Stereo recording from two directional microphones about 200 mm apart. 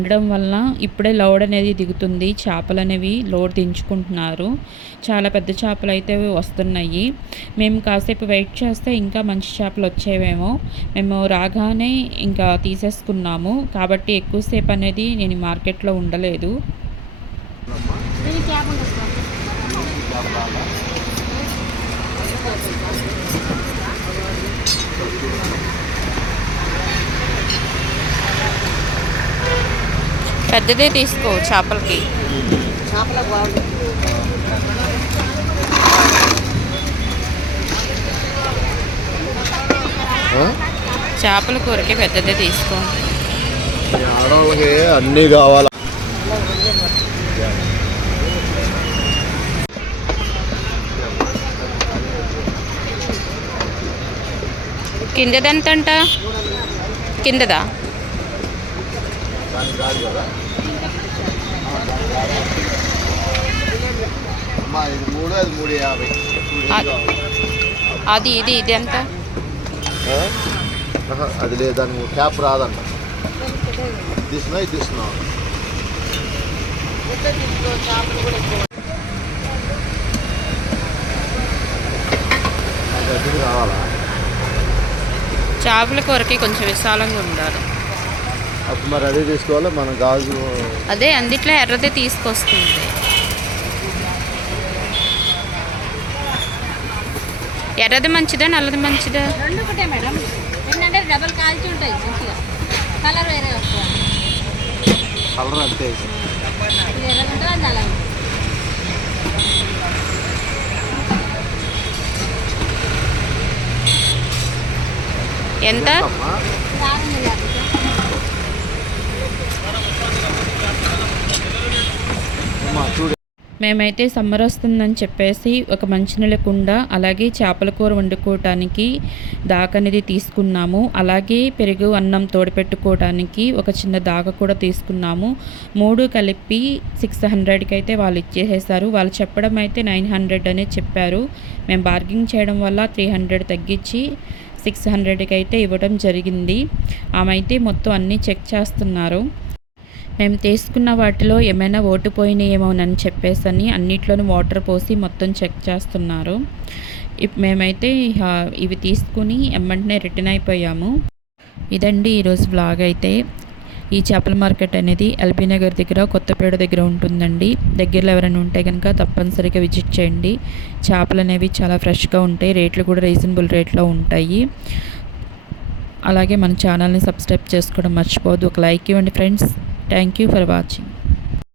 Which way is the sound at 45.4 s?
35° left (ahead or behind).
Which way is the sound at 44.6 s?
45° left (ahead or behind).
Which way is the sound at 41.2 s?
5° right (ahead or behind).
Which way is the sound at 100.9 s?
30° left (ahead or behind).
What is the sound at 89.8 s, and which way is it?
Speech, 25° right (ahead or behind).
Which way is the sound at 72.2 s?
20° right (ahead or behind).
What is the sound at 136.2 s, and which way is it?
A woman's voice, 40° right (ahead or behind).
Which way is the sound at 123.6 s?
40° right (ahead or behind).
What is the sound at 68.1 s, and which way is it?
Speech, 5° right (ahead or behind).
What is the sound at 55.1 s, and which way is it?
Speech, 5° right (ahead or behind).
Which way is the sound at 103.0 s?
25° left (ahead or behind).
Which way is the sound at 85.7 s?
Centre (ahead or behind).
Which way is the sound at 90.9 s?
5° left (ahead or behind).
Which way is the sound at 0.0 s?
35° right (ahead or behind).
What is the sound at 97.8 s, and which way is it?
Speech, 5° left (ahead or behind).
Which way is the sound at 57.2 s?
5° left (ahead or behind).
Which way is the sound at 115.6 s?
5° left (ahead or behind).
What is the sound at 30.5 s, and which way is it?
Speech, 10° left (ahead or behind).